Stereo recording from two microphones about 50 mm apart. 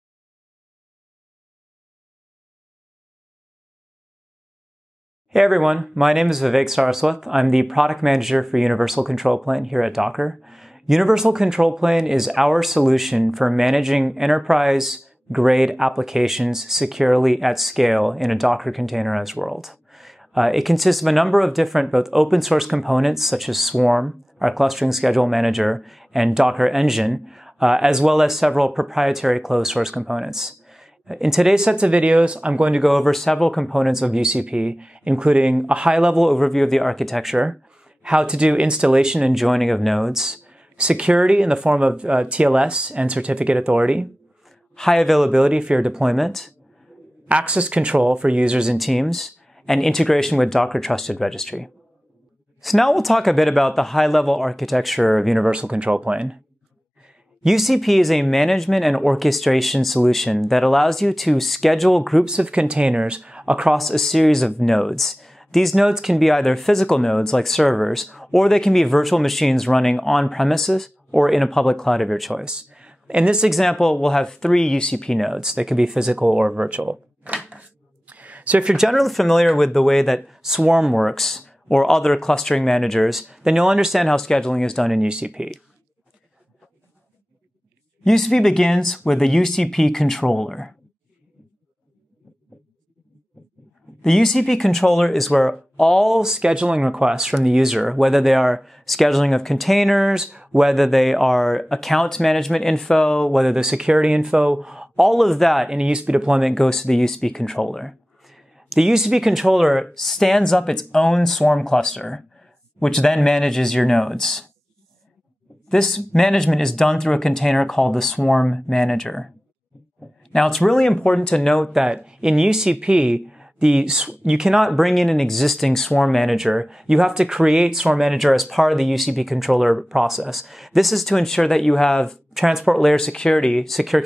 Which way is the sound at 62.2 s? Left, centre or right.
Centre.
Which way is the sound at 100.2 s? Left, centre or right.
Centre.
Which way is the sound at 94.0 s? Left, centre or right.
Centre.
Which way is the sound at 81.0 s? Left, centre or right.
Centre.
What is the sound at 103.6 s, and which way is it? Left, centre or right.
Speech, centre.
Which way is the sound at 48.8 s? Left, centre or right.
Centre.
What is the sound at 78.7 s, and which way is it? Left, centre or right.
Speech, centre.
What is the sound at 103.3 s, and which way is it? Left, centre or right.
Speech, centre.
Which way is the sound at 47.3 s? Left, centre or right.
Right.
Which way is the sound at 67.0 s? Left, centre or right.
Centre.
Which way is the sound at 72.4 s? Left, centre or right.
Centre.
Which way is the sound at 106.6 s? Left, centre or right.
Centre.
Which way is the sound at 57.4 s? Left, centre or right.
Centre.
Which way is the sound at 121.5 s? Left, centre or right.
Centre.